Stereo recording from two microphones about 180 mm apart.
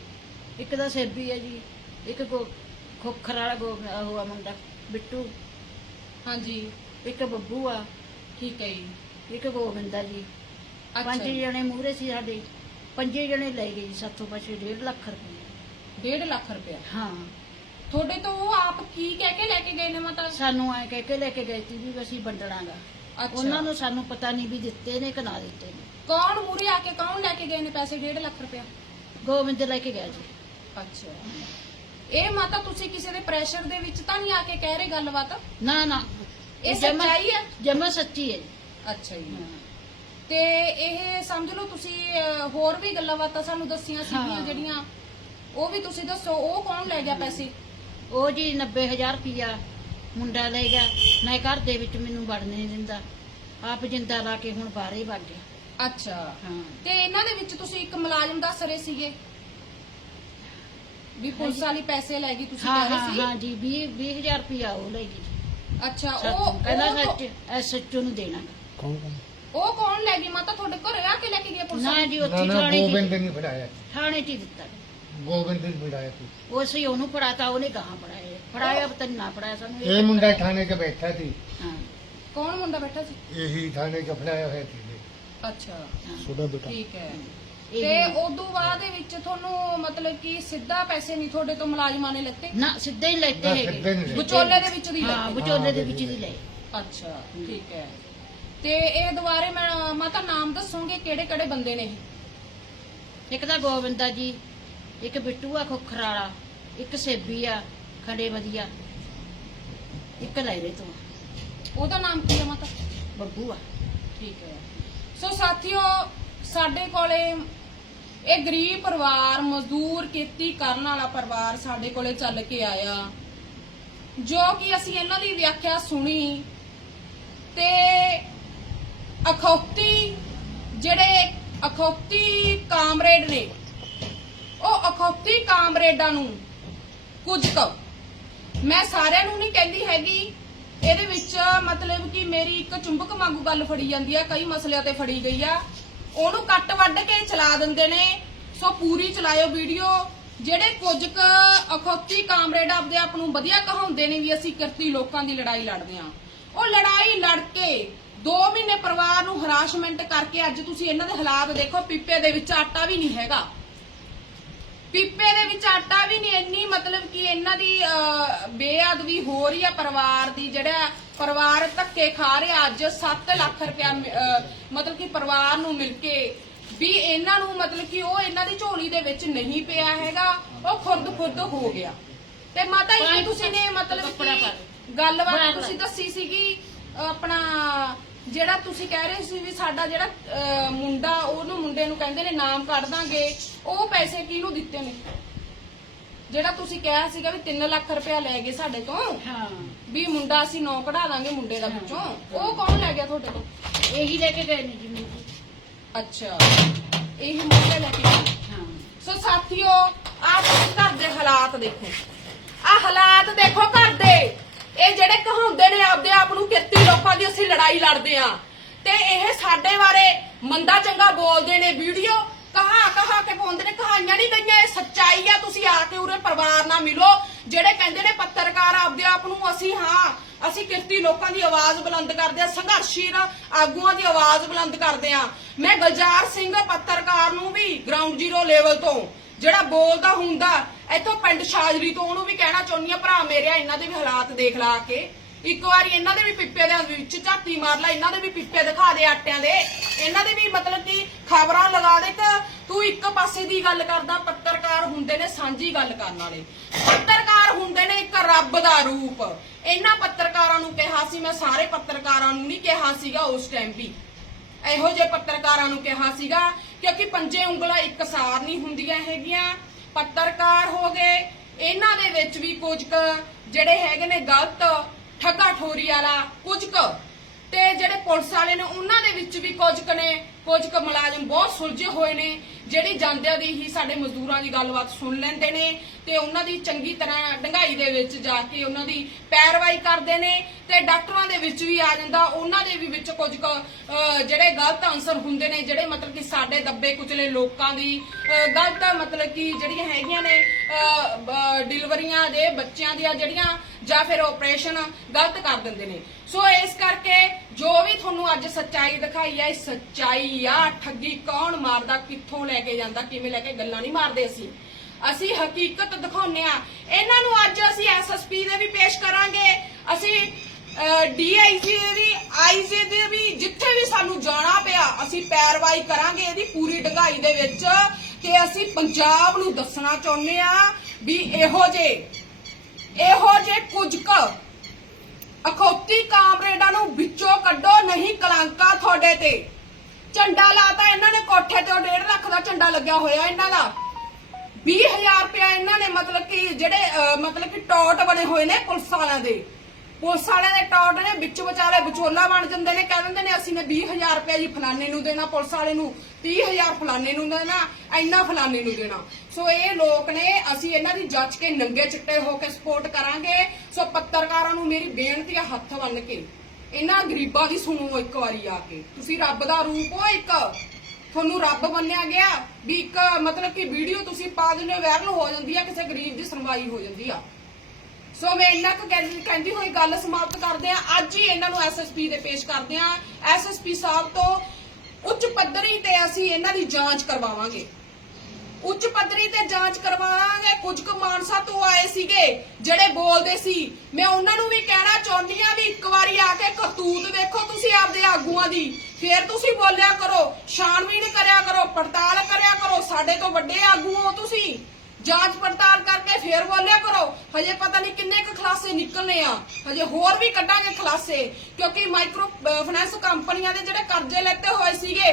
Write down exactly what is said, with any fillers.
ਇੱਕ ਦਾ ਸੇਬੀ ਹੈ ਜੀ, ਇੱਕ ਖੋਖਰ ਵਾਲਾ ਉਹ ਆ ਮੁੰਡਾ ਬਿੱਟੂ, ਹਾਂਜੀ, ਇੱਕ ਬੱਬੂ ਆ, ਠੀਕ ਹੈ ਜੀ, ਇੱਕ ਗੋਬਿੰਦਾ ਜੀ। ਪੰਜ ਜਣੇ ਮੂਹਰੇ ਸੀ ਸਾਡੇ, ਪੰਜੇ ਜਣੇ ਲੈ ਗਏ ਜੀ ਸਾਥੋਂ ਪਾਸੇ ਡੇਢ ਲੱਖ ਰੁਪਏ। ਡੇਢ ਲੱਖ ਰੁਪਇਆ? ਹਾਂ। ਤੁਹਾਡੇ ਤੋਂ ਉਹ ਆਪ ਕੀ ਕਹਿ ਕੇ ਲੈ ਕੇ ਗਏ ਨੇ? ਮਤਲਬ ਸਾਨੂੰ ਐ ਕਹਿ ਕੇ ਲੈ ਕੇ ਗਏ ਸੀ ਵੀ ਅਸੀਂ ਵੰਡਣਾਗਾ। ਉਹਨਾਂ ਨੂੰ ਸਾਨੂੰ ਪਤਾ ਨਹੀਂ ਵੀ ਦਿੱਤੇ ਨੇ ਕਿ ਨਾ ਦਿੱਤੇ ਨੇ। ਕੌਣ ਮੂਹਰੇ ਆ ਕੇ ਕੌਣ ਲੈ ਕੇ ਗਏ ਨੇ ਪੈਸੇ ਡੇਢ ਲੱਖ ਰੁਪਇਆ? ਗੋਬਿੰਦ ਲੈ ਕੇ ਗਿਆ ਜੀ। ਅੱਛਾ, ਇਹ ਮਾਤਾ ਤੁਸੀਂ ਕਿਸੇ ਦੇ ਪ੍ਰੈਸ਼ਰ ਦੇ ਵਿੱਚ ਤਾਂ ਨਹੀਂ ਆ ਕੇ ਕਹਿ ਰਹੇ ਗੱਲਬਾਤ? ਨਾ ਨਾ, ਇਹ ਸੱਚਾਈ ਹੈ, ਜਮਾ ਸੱਚੀ ਹੈ। ਅੱਛਾ ਜੀ। ਤੇ ਇਹ ਸਮਝ ਲਓ ਤੁਸੀਂ ਹੋਰ ਵੀ ਗੱਲਾਂ ਬਾਤਾਂ ਸਾਨੂੰ ਦੱਸੀਆਂ ਸੀਗੀਆਂ ਜਿਹੜੀਆਂ, ਉਹ ਵੀ ਤੁਸੀਂ ਦੱਸੋ। ਉਹ ਕੌਣ ਲੈ ਗਿਆ ਪੈਸੇ? ਉਹ ਜੀ ਨੱਬੇ ਹਜ਼ਾਰ ਰੁਪਇਆ ਮੁੰਡਾ ਲੈ ਗਿਆ। ਮੈਂ ਘਰ ਦੇ ਵਿੱਚ ਮੈਨੂੰ ਵੜਨ ਨਹੀਂ ਦਿੰਦਾ, ਆਪ ਜਿੰਦਾ ਲਾ ਕੇ ਹੁਣ ਬਾਹਰੇ ਵਗ ਗਿਆ। ਅੱਛਾ। ਹਾਂ। ਤੇ ਇਹਨਾਂ ਦੇ ਵਿੱਚ ਤੁਸੀਂ ਇੱਕ ਮੁਲਾਜ਼ਮ ਦੱਸ ਰਹੇ ਸੀਗੇ ਵੀ ਪੁਲਿਸ ਵਾਲੀ ਪੈਸੇ ਲੈ ਗਈ, ਤੁਸੀਂ ਕਹਿ ਰਹੇ ਸੀ? ਹਾਂ ਜੀ, ਵੀਹ ਹਜ਼ਾਰ ਰੁਪਇਆ ਉਹ ਲੈ ਗਈ। ਅੱਛਾ। ਉਹ ਕਹਿੰਦਾ ਐਸਐਚਓ ਨੂੰ ਦੇਣਾ। ਕੌਣ? ਉਹ ਕੌਣ ਲੈ ਗਈ ਮਾਤਾ? ਤੁਹਾਡੇ ਘਰੇ ਆ ਕੇ ਲੈ ਕੇ ਗਏ ਪੁਲਿਸ? ਨਾ ਜੀ, ਉੱਥੇ ਥਾਣੇ ਗੋਬਿੰਦ ਨੇ ਫੜਾਇਆ। ਥਾਣੇ 'ਚ ਹੀ ਦਿੱਤਾ ਗੋਬਿੰਦ ਨੇ ਫੜਾਇਆ। ਉਹ ਸੀ ਉਹਨੂੰ ਫੜਾਤਾ, ਉਹਨੇ ਗਾਹਾਂ ਫੜਾਇਆ। ਫੜਾਇਆ ਪਤਾ ਨਾ ਫੜਾਇਆ ਸਾਨੂੰ। ਇਹ ਮੁੰਡਾ ਥਾਣੇ 'ਚ ਬੈਠਾ ਸੀ। ਹਾਂ। ਕੌਣ ਮੁੰਡਾ ਬੈਠਾ ਸੀ? ਇਹੀ ਥਾਣੇ 'ਚ ਫੜਾਇਆ ਹੋਇਆ ਸੀ। ਅੱਛਾ, ਛੋਟਾ ਬੇਟਾ। ਠੀਕ ਹੈ। ਤੇ ਉਦੋਂ ਬਾਅਦ ਦੇ ਵਿੱਚ ਤੁਹਾਨੂੰ ਮਤਲਬ ਕਿ ਸਿੱਧਾ ਪੈਸੇ ਨਹੀਂ ਤੁਹਾਡੇ ਤੋਂ ਮੁਲਾਜ਼ਮਾਂ ਨੇ ਲੈਤੇ? ਨਾ, ਸਿੱਧੇ ਹੀ ਲੈਤੇ ਹੈਗੇ, ਵਿਚੋਲੇ ਦੇ ਵਿੱਚ ਦੀ। ਹਾਂ, ਵਿਚੋਲੇ ਦੇ ਵਿੱਚ ਦੀ ਲਏ। ਅੱਛਾ, ਠੀਕ ਹੈ। ਤੇ ਇਹ ਦੁਬਾਰੇ ਮੈਂ ਮਾਤਾ ਨਾਮ ਦੱਸੋਗੇ ਕਿਹੜੇ ਕਿਹੜੇ ਬੰਦੇ ਨੇ? ਇੱਕ ਤਾਂ ਗੋਬਿੰਦਾ ਜੀ, ਇੱਕ ਬਿੱਟੂ ਆ ਖੋਖਰ ਵਾਲਾ, ਇੱਕ ਸੇਬੀ ਆ ਖੰਡੇ ਵਧੀਆ, ਇੱਕ ਲੈਰੇ ਤੋਂ। ਉਹਦਾ ਨਾਮ ਕੀ ਹੈ ਮਾਤਾ? ਬੱਬੂ ਆ। ਠੀਕ ਹੈ। ਸੋ ਸਾਥੀਓ, ਸਾਡੇ ਕੋਲੇ ਇਹ ਗਰੀਬ ਪਰਿਵਾਰ, ਮਜ਼ਦੂਰ ਖੇਤੀ ਕਰਨ ਵਾਲਾ ਪਰਿਵਾਰ ਸਾਡੇ ਕੋਲੇ ਚੱਲ ਕੇ ਆਇਆ, ਜੋ ਕਿ ਅਸੀਂ ਇਹਨਾਂ ਦੀ ਵਿਆਖਿਆ ਸੁਣੀ। ਤੇ ਅਖੌਤੀ ਜਿਹੜੇ ਅਖੌਤੀ ਕਾਮਰੇਡ ਨੇ, ਉਹ ਅਖੌਤੀ ਕਾਮਰੇਡਾਂ ਨੂੰ ਕੁਝ ਕੁ, ਮੈਂ ਸਾਰਿਆਂ ਨੂੰ ਨਹੀਂ ਕਹਿੰਦੀ ਹੈਗੀ, ਇਹਦੇ ਵਿੱਚ ਮਤਲਬ ਕਿ ਮੇਰੀ ਇੱਕ ਚੁੰਬਕ ਵਾਂਗੂ ਗੱਲ ਫੜੀ ਜਾਂਦੀ ਆ, ਕਈ ਮਸਲਿਆਂ ਤੇ ਫੜੀ ਗਈ ਆ, ਉਹਨੂੰ ਕੱਟ ਵੱਢ ਕੇ ਚਲਾ ਦਿੰਦੇ ਨੇ। ਸੋ ਪੂਰੀ ਚਲਾਇਓ ਵੀਡੀਓ। ਜਿਹੜੇ ਕੁਝ ਕੁ ਅਖੌਤੀ ਕਾਮਰੇਡ ਆਪਦੇ ਆਪ ਨੂੰ ਵਧੀਆ ਕਹਾਉਂਦੇ ਨੇ ਵੀ ਅਸੀਂ ਕਿਰਤੀ ਲੋਕਾਂ ਦੀ ਲੜਾਈ ਲੜਦੇ ਆ, ਉਹ ਲੜਾਈ ਲੜ ਕੇ ਦੋ ਮਹੀਨੇ ਪਰਿਵਾਰ ਨੂੰ ਹਰਾਸਮੈਂਟ ਕਰਕੇ ਅੱਜ ਤੁਸੀਂ ਇਹਨਾਂ ਦੇ ਹਾਲਾਤ ਦੇਖੋ। ਪੀਪੇ ਦੇ ਵਿੱਚ ਆਟਾ ਵੀ ਨਹੀਂ ਹੈਗਾ, ਪੀਪੇ ਦੇ ਵਿੱਚ ਆਟਾ ਵੀ ਨਹੀਂ। ਇੰਨੀ ਮਤਲਬ ਕਿ ਇਹਨਾਂ ਦੀ ਬੇਅਦਬੀ ਹੋ ਰਹੀ ਆ ਪਰਿਵਾਰ ਦੀ, ਜਿਹੜਾ ਪਰਿਵਾਰ ਧੱਕੇ ਖਾ ਰਿਹਾ। ਅੱਜ ਸੱਤ ਲੱਖ ਰੁਪਇਆ ਮਤਲਬ ਕਿ ਪਰਿਵਾਰ ਨੂੰ ਮਿਲ ਕੇ ਵੀ ਇਹਨਾਂ ਨੂੰ ਮਤਲਬ ਕਿ ਉਹ ਇਹਨਾਂ ਦੀ ਝੋਲੀ ਦੇ ਵਿੱਚ ਨਹੀਂ ਪਿਆ ਹੈਗਾ, ਉਹ ਖੁਰਦ ਖੁਰਦ ਹੋ ਗਿਆ। ਤੇ ਮਾਤਾ ਇਹ ਤੁਸੀਂ ਨੇ ਮਤਲਬ ਕਿ ਗੱਲਬਾਤ ਤੁਸੀਂ ਦੱਸੀ ਸੀਗੀ, ਆਪਣਾ ਜਿਹੜਾ ਤੁਸੀਂ ਕਹਿ ਰਹੇ ਸੀ ਵੀ ਸਾਡਾ ਜਿਹੜਾ ਮੁੰਡਾ, ਉਹਨੂੰ ਮੁੰਡੇ ਨੂੰ ਕਹਿੰਦੇ ਨੇ ਨਾਮ ਕੱਢ ਦਾਂਗੇ, ਉਹ ਪੈਸੇ ਕਿਹਨੂੰ ਦਿੱਤੇ ਨੇ? ਜਿਹੜਾ ਤੁਸੀਂ ਕਿਹਾ ਸੀਗਾ ਵੀ ਤਿੰਨ ਲੱਖ ਰੁਪਇਆ ਲੈ ਗਏ ਸਾਡੇ ਤੋਂ, ਵੀ ਮੁੰਡਾ ਅਸੀਂ ਨੌ ਕਢਾ ਦਾਂਗੇ ਮੁੰਡੇ ਦਾ ਵਿੱਚੋਂ, ਉਹ ਕੌਣ ਲੈ ਗਿਆ ਤੁਹਾਡੇ ਤੋਂ? ਇਹੀ ਲੈ ਕੇ ਗਏ ਨੇ ਜੀ। ਅੱਛਾ, ਇਹੀ ਮੁੰਡੇ ਲੈ ਕੇ ਗਏ। ਸੋ ਸਾਥੀਓ, ਆਪ ਘਰ ਦੇ ਹਾਲਾਤ ਦੇਖੋ। ਆ ਹਾਲਾਤ ਦੇਖੋ ਘਰ ਦੇ, ਇਹ ਜਿਹੜੇ ਕਹਾਉਂਦੇ ਨੇ ਆਪਦੇ ਆਪ ਨੂੰ ਕਿਰਤੀ ਲੋਕਾਂ ਦੀ ਅਸੀਂ ਲੜਾਈ ਲੜਦੇ ਆ ਤੇ ਇਹ ਸਾਡੇ ਬਾਰੇ ਮੰਦਾ ਚੰਗਾ ਬੋਲਦੇ ਨੇ। ਵੀਡੀਓ ਕਹਾ ਕਹਾ ਕੇ ਪਾਉਂਦੇ ਨੇ, ਕਹਾਣੀਆਂ ਨਹੀਂ ਦਈਆਂ, ਇਹ ਸੱਚਾਈ ਆ। ਤੁਸੀਂ ਆ ਕੇ ਉਰੇ ਪਰਿਵਾਰ ਨਾਲ ਮਿਲੋ ਜਿਹੜੇ ਕਹਿੰਦੇ ਨੇ ਪੱਤਰਕਾਰ ਆਪਦੇ ਆਪ ਨੂੰ ਅਸੀਂ ਹਾਂ ਅਸੀਂ ਕਿਰਤੀ ਲੋਕਾਂ ਦੀ ਆਵਾਜ਼ ਬੁਲੰਦ ਕਰਦੇ ਆ, ਸੰਘਰਸ਼ੀ ਆਗੂਆਂ ਦੀ ਆਵਾਜ਼ ਬੁਲੰਦ ਕਰਦੇ ਆ। ਮੈਂ ਗੁਲਜ਼ਾਰ ਸਿੰਘ ਪੱਤਰਕਾਰ ਨੂੰ ਵੀ ਗਰਾਊਂਡ ਜ਼ੀਰੋ ਲੈਵਲ ਤੋਂ ਜਿਹੜਾ ਬੋਲਦਾ ਹੁੰਦਾ ਇੱਥੋਂ ਪਿੰਡ ਸ਼ਾਜਰੀ ਤੋਂ ਉਹਨੂੰ ਵੀ ਕਹਿਣਾ ਚਾਹੁੰਦੀ ਆ, ਭਰਾ ਮੇਰੇ ਇਹਨਾਂ ਦੇ ਵੀ ਹਾਲਾਤ ਦੇਖ ਲਾ ਕੇ ਇੱਕ ਵਾਰੀ ਇਹਨਾਂ ਦੇ ਵੀ ਪਿੱਪੇ ਦੇ ਵਿੱਚ ਝਾਤੀ ਮਾਰ ਲੈ, ਇਹਨਾਂ ਦੇ ਵੀ ਪਿੱਪੇ ਦਿਖਾ ਦੇ ਆਟਿਆਂ ਦੇ, ਇਹਨਾਂ ਦੇ ਵੀ ਮਤਲਬ ਕਿ ਖਬਰਾਂ ਲਗਾ ਦੇ। ਤੂੰ ਇੱਕ ਪਾਸੇ ਦੀ ਗੱਲ ਕਰਦਾ, ਪੱਤਰਕਾਰ ਹੁੰਦੇ ਨੇ ਸਾਂਝੀ ਗੱਲ ਕਰਨ ਵਾਲੇ, ਪੱਤਰਕਾਰ ਹੁੰਦੇ ਨੇ ਇੱਕ ਰੱਬ ਦਾ ਰੂਪ। ਇਹਨਾਂ ਪੱਤਰਕਾਰਾਂ ਨੂੰ ਕਿਹਾ ਸੀ ਮੈਂ, ਸਾਰੇ ਪੱਤਰਕਾਰਾਂ ਨੂੰ ਨਹੀਂ ਕਿਹਾ ਸੀਗਾ ਉਸ ਟਾਈਮ ਵੀ, ਇਹੋ ਜਿਹੇ ਪੱਤਰਕਾਰਾਂ ਨੂੰ ਕਿਹਾ ਸੀਗਾ ਕਿਉਂਕਿ ਪੰਜੇ ਉਂਗਲਾਂ ਇੱਕ ਸਾਰ ਨਹੀਂ ਹੁੰਦੀਆਂ ਹੈਗੀਆਂ। ਪੱਤਰਕਾਰ ਹੋ ਗਏ, ਇਹਨਾਂ ਦੇ ਵਿੱਚ ਵੀ ਕੁਝ ਕੁ ਜਿਹੜੇ ਹੈਗੇ ਨੇ ਗਲਤ ਠੱਗਾ ਠੋਰੀ ਵਾਲਾ ਕੁਝ ਕੁ, ਤੇ ਜਿਹੜੇ ਪੁਲਿਸ ਵਾਲੇ ਨੇ ਉਹਨਾਂ ਦੇ ਵਿੱਚ ਵੀ ਕੁਝ ਕੁ ਨੇ, ਕੁਝ ਕੁ ਮੁਲਾਜ਼ਮ ਬਹੁਤ ਸੁਲਝੇ ਹੋਏ ਨੇ ਜਿਹੜੀ ਜਾਂਦਿਆਂ ਦੀ ਹੀ ਸਾਡੇ ਮਜ਼ਦੂਰਾਂ ਦੀ ਗੱਲਬਾਤ ਸੁਣ ਲੈਂਦੇ ਨੇ ਤੇ ਉਹਨਾਂ ਦੀ ਚੰਗੀ ਤਰ੍ਹਾਂ ਡੰਗਾਈ ਦੇ ਵਿੱਚ ਜਾ ਕੇ ਉਹਨਾਂ ਦੀ ਪੈਰਵਾਈ ਕਰਦੇ ਨੇ ਤੇ ਡਾਕਟਰਾਂ ਦੇ ਵਿੱਚ ਵੀ ਆ ਜਾਂਦਾ, ਉਹਨਾਂ ਦੇ ਵੀ ਵਿੱਚ ਕੁਝ ਕੁ ਜਿਹੜੇ ਗਲਤ ਅਨਸਰ ਹੁੰਦੇ ਨੇ ਜਿਹੜੇ ਮਤਲਬ ਕਿ ਸਾਡੇ ਦੱਬੇ ਕੁਚਲੇ ਲੋਕਾਂ ਦੀ ਗਲਤ ਮਤਲਬ ਕਿ ਜਿਹੜੀਆਂ ਹੈਗੀਆਂ ਨੇ ਡਿਲੀਵਰੀਆਂ ਦੇ ਬੱਚਿਆਂ ਦੀਆਂ ਜਿਹੜੀਆਂ ਜਾਂ ਫਿਰ ਆਪਰੇਸ਼ਨ ਗਲਤ ਕਰ ਦਿੰਦੇ ਨੇ। ਸੋ ਇਸ ਕਰਕੇ ਜੋ ਵੀ ਤੁਹਾਨੂੰ ਅੱਜ ਸੱਚਾਈ ਦਿਖਾਈ ਹੈ ਇਹ ਸੱਚਾਈ ਆ। ਠੱਗੀ ਕੌਣ ਮਾਰਦਾ, ਕਿੱਥੋਂ ਲੈ ਕੇ ਜਾਂਦਾ, ਕਿਵੇਂ ਲੈ ਕੇ, ਗੱਲਾਂ ਨਹੀਂ ਮਾਰਦੇ ਅਸੀਂ ਅਸੀਂ ਹਕੀਕਤ ਦਿਖਾਉਂਦੇ ਆ। ਇਹਨਾਂ ਨੂੰ ਅੱਜ ਅਸੀਂ ਐਸ ਐਸ ਪੀ ਦੇ ਵੀ ਪੇਸ਼ ਕਰਾਂਗੇ, ਅਸੀਂ ਡੀ ਆਈ ਜੀ ਦੇ ਵੀ, ਆਈ ਜੀ ਦੇ ਵੀ, ਜਿੱਥੇ ਵੀ ਸਾਨੂੰ ਜਾਣਾ ਪਿਆ ਅਸੀਂ ਪੈਰਵਾਈ ਕਰਾਂਗੇ ਇਹਦੀ ਪੂਰੀ ਡੰਗਾਈ ਦੇ ਵਿੱਚ ਕਿ ਅਸੀਂ ਪੰਜਾਬ ਨੂੰ ਦੱਸਣਾ ਚਾਹੁੰਦੇ ਆ ਵੀ ਇਹੋ ਜੇ ਇਹੋ ਜੇ ਕੁਝ ਕੁ ਅਖੌਤੀ ਕਾਮਰੇਡਾਂ ਨੂੰ ਵਿੱਚੋਂ ਕੱਢੋ, ਨਹੀਂ ਕਲੰਕਾ ਤੁਹਾਡੇ ਤੇ। ਝੰਡਾ ਲਾਤਾ ਇਹਨਾਂ ਨੇ ਕੋਠੇ ਤੇ, ਡੇਢ ਲੱਖ ਦਾ ਝੰਡਾ ਲੱਗਿਆ ਹੋਇਆ ਇਹਨਾਂ ਦਾ, ਵੀਹ ਹਜ਼ਾਰ ਰੁਪਇਆ ਇਹਨਾਂ ਨੇ ਮਤਲਬ ਕਿ ਜਿਹੜੇ ਮਤਲਬ ਕਿ ਟੌਟ ਬਣੇ ਹੋਏ ਨੇ ਪੁਲਿਸ ਵਾਲਿਆਂ ਦੇ, ਪੁਲਿਸ ਵਾਲਿਆਂ ਦੇ ਟੌਟ ਨੇ ਵਿੱਚ ਵਿਚਾਲੇ ਵਿਚੋਲਾ ਬਣ ਜਾਂਦੇ ਨੇ, ਕਹਿ ਦਿੰਦੇ ਨੇ ਅਸੀਂ ਨੇ ਵੀਹ ਹਜ਼ਾਰ ਰੁਪਇਆ ਜੀ ਫਲਾਣੇ ਨੂੰ ਦੇਣਾ, ਪੁਲਿਸ ਵਾਲੇ ਨੂੰ ਤੀਹ ਹਜ਼ਾਰ ਫਲਾਣੇ ਨੂੰ ਦੇਣਾ, ਇੰਨਾ ਫਲਾਣੇ ਨੂੰ ਦੇਣਾ। ਸੋ ਇਹ ਲੋਕ ਨੇ, ਅਸੀਂ ਇਹਨਾਂ ਦੀ ਜੱਜ ਕੇ ਨੰਗੇ ਚਿੱਟੇ ਹੋ ਕੇ ਸਪੋਰਟ ਕਰਾਂਗੇ। ਸੋ ਪੱਤਰਕਾਰਾਂ ਨੂੰ ਮੇਰੀ ਬੇਨਤੀ ਆ, ਹੱਥ ਬੰਨ ਕੇ ਇਹਨਾਂ ਗਰੀਬਾਂ ਦੀ ਸੁਣੋ ਇੱਕ ਵਾਰੀ ਆ ਕੇ। ਤੁਸੀਂ ਰੱਬ ਦਾ ਰੂਪ ਹੋ, ਇੱਕ ਤੁਹਾਨੂੰ ਰੱਬ ਮੰਨਿਆ ਗਿਆ ਵੀ ਇੱਕ ਮਤਲਬ ਕਿ ਵੀਡੀਓ ਤੁਸੀਂ ਪਾ ਦਿੰਦੇ ਹੋ ਵਾਇਰਲ ਹੋ ਜਾਂਦੀ ਆ, ਕਿਸੇ ਗਰੀਬ ਦੀ ਸੁਣਵਾਈ ਹੋ ਜਾਂਦੀ ਆ। ਸੋ ਮੈਂ ਇਹਨਾਂ ਕੋ ਕਹਿੰਦੀ ਹੋਈ ਗੱਲ ਸਮਾਪਤ ਕਰਦੇ ਆ। ਅੱਜ ਹੀ ਇਹਨਾਂ ਨੂੰ ਐਸ ਐਸ ਪੀ ਦੇ ਪੇਸ਼ ਕਰਦੇ ਆ। ਐਸ ਐਸ ਪੀ ਸਾਹਿਬ ਤੋਂ ਉੱਚ ਪੱਧਰੀ ਤੇ ਅਸੀਂ ਇਹਨਾਂ ਦੀ ਜਾਂਚ ਕਰਵਾਵਾਂਗੇ, ਉੱਚ ਪੱਧਰੀ ਤੇ ਜਾਂਚ ਕਰਵਾਵਾਂਗੇ। ਕੁਝ ਕੁ ਮਾਨਸਾ ਤੋਂ ਆਏ ਸੀਗੇ ਜਿਹੜੇ ਬੋਲਦੇ ਸੀ, ਮੈਂ ਉਹਨਾਂ ਨੂੰ ਵੀ ਕਹਿਣਾ ਚਾਹੁੰਦੀ ਆ ਵੀ ਇੱਕ ਵਾਰੀ ਆ ਕੇ ਕਰਤੂਤ ਦੇਖੋ ਤੁਸੀਂ ਆਪਦੇ ਆਗੂਆਂ ਦੀ, ਫੇਰ ਤੁਸੀਂ ਬੋਲਿਆ ਕਰੋ, ਛਾਣਬੀਣ ਕਰਿਆ ਕਰੋ, ਪੜਤਾਲ ਕਰਿਆ ਕਰੋ। ਸਾਡੇ ਤੋਂ ਵੱਡੇ ਆਗੂ ਹੋ ਤੁਸੀਂ, ਜਾਂਚ ਪੜਤਾਲ ਕਰਕੇ ਫੇਰ ਬੋਲਿਆ ਕਰੋ। ਹਜੇ ਪਤਾ ਨਹੀਂ ਕਿੰਨੇ ਕੁ ਖਲਾਸੇ ਨਿਕਲਨੇ ਆ, ਹਜੇ ਹੋਰ ਵੀ ਕੱਢਾਂਗੇ ਖਲਾਸੇ, ਕਿਉਂਕਿ ਮਾਈਕਰੋ ਫਾਈਨੈਂਸ ਕੰਪਨੀਆਂ ਦੇ ਜਿਹੜੇ ਕਰਜ਼ੇ ਲੈਤੇ ਹੋਏ ਸੀਗੇ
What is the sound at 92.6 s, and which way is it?
A woman's voice, 5° left (ahead or behind).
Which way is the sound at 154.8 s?
20° left (ahead or behind).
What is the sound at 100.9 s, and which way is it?
A woman's voice, 15° left (ahead or behind).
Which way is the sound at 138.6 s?
20° left (ahead or behind).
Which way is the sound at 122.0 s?
20° left (ahead or behind).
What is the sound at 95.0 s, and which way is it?
A woman's voice, 5° left (ahead or behind).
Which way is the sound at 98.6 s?
20° left (ahead or behind).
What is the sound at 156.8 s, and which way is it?
A woman's voice, 25° left (ahead or behind).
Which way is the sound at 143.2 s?
20° left (ahead or behind).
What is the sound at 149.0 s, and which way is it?
A woman's voice, 25° left (ahead or behind).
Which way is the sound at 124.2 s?
25° left (ahead or behind).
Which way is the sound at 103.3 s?
5° left (ahead or behind).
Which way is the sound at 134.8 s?
20° left (ahead or behind).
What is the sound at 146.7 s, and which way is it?
A woman's voice, 25° left (ahead or behind).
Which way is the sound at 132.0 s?
25° left (ahead or behind).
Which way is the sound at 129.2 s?
20° left (ahead or behind).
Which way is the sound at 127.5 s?
20° left (ahead or behind).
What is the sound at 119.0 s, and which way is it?
A woman's voice, 20° left (ahead or behind).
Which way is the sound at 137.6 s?
20° left (ahead or behind).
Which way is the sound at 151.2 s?
25° left (ahead or behind).